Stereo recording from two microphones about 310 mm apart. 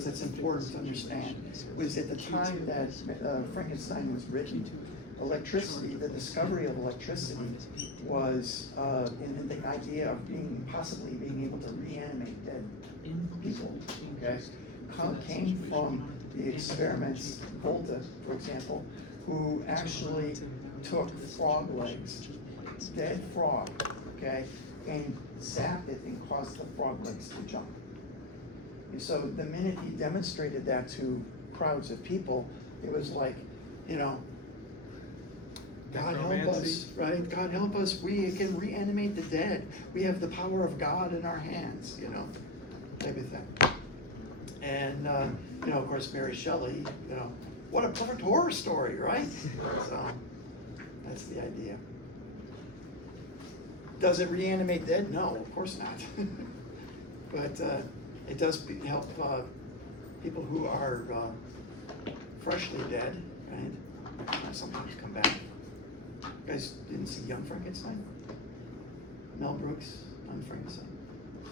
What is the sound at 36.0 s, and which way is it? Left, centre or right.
Speech, left.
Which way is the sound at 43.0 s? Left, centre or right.
Left.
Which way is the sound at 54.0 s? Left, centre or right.
Left.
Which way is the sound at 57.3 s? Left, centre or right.
Left.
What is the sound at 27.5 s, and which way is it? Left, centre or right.
Speech, left.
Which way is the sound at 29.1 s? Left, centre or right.
Left.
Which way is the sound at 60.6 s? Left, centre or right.
Left.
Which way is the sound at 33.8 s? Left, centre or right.
Left.